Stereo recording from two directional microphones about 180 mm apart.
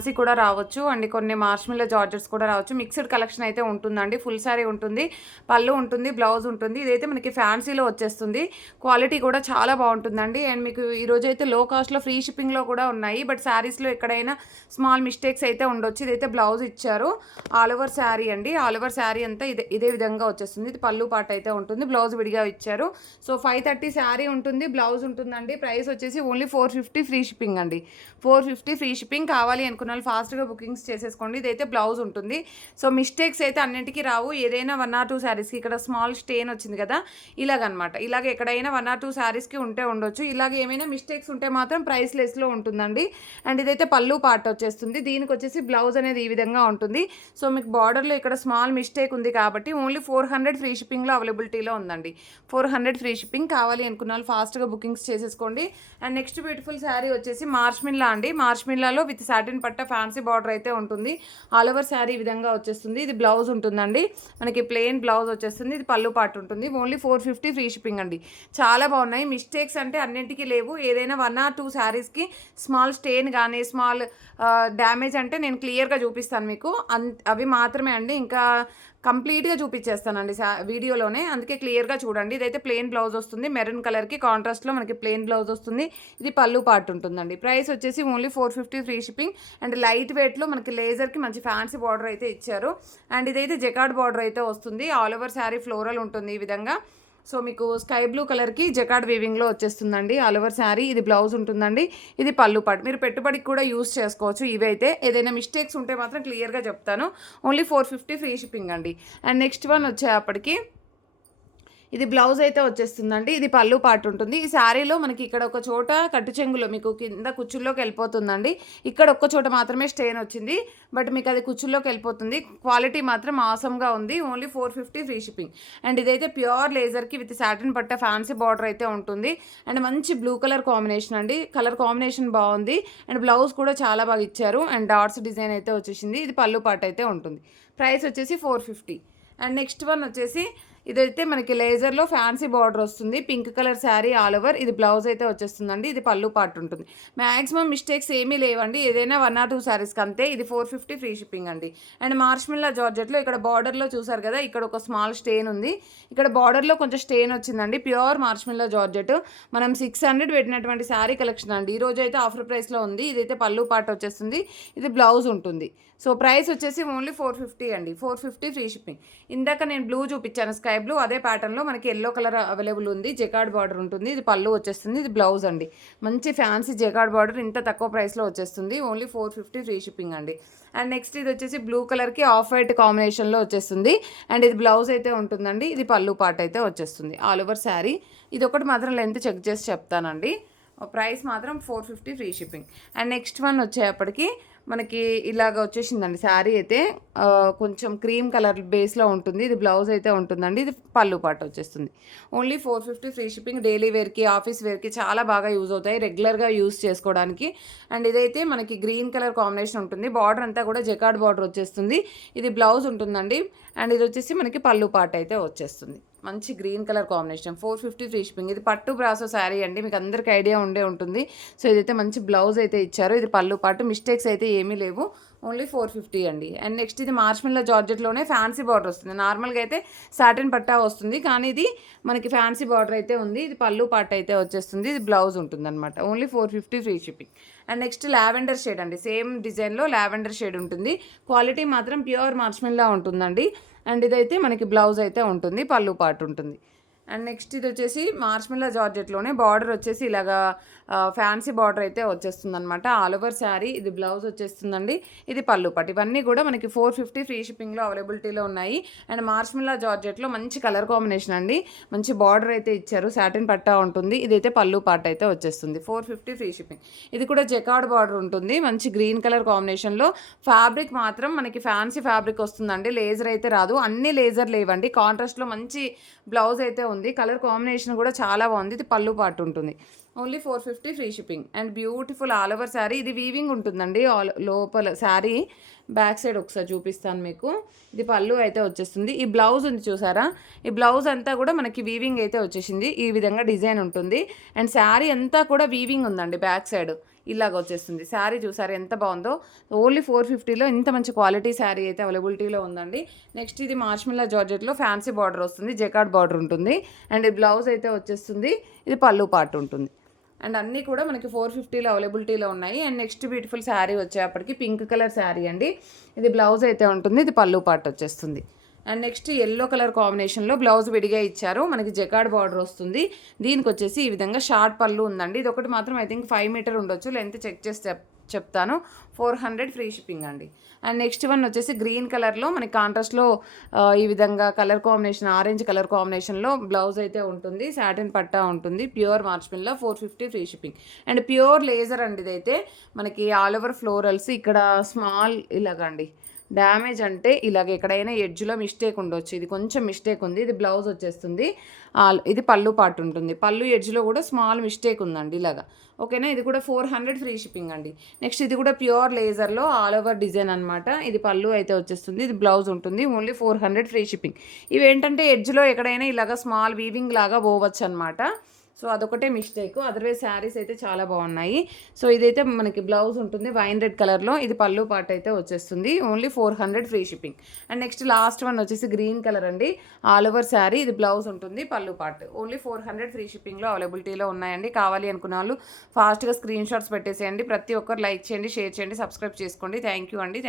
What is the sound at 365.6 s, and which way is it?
Speech, 5° left (ahead or behind).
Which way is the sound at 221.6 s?
45° left (ahead or behind).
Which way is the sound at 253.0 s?
30° right (ahead or behind).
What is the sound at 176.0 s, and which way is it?
A woman's voice, 60° left (ahead or behind).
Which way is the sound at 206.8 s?
40° right (ahead or behind).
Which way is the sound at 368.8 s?
15° right (ahead or behind).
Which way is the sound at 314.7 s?
40° left (ahead or behind).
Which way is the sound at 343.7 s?
20° left (ahead or behind).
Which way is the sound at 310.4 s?
25° right (ahead or behind).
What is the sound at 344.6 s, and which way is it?
Speech, 55° left (ahead or behind).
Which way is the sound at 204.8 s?
Centre (ahead or behind).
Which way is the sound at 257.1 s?
10° left (ahead or behind).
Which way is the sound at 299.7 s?
55° left (ahead or behind).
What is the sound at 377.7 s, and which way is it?
A woman's voice, 10° right (ahead or behind).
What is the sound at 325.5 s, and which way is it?
Speech, 25° left (ahead or behind).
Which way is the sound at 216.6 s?
15° right (ahead or behind).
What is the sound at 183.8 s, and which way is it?
Speech, 25° left (ahead or behind).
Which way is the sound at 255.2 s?
5° left (ahead or behind).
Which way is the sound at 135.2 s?
30° left (ahead or behind).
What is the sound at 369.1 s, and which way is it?
Speech, 45° right (ahead or behind).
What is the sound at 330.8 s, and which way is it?
A woman's voice, 30° right (ahead or behind).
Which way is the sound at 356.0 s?
35° right (ahead or behind).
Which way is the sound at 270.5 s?
20° right (ahead or behind).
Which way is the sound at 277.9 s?
25° left (ahead or behind).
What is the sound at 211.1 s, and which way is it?
Speech, 45° right (ahead or behind).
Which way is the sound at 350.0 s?
60° left (ahead or behind).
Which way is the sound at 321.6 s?
15° right (ahead or behind).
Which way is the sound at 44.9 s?
60° left (ahead or behind).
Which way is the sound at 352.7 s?
25° right (ahead or behind).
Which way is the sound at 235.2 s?
30° left (ahead or behind).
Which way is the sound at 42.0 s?
50° left (ahead or behind).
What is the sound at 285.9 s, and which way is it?
A woman's voice, 35° right (ahead or behind).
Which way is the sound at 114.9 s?
25° right (ahead or behind).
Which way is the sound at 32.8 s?
15° left (ahead or behind).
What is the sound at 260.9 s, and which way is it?
A woman's voice, 40° left (ahead or behind).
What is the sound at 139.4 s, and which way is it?
A woman's voice, 25° right (ahead or behind).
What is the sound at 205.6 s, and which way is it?
Speech, 35° right (ahead or behind).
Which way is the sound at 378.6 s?
45° left (ahead or behind).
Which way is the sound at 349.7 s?
40° left (ahead or behind).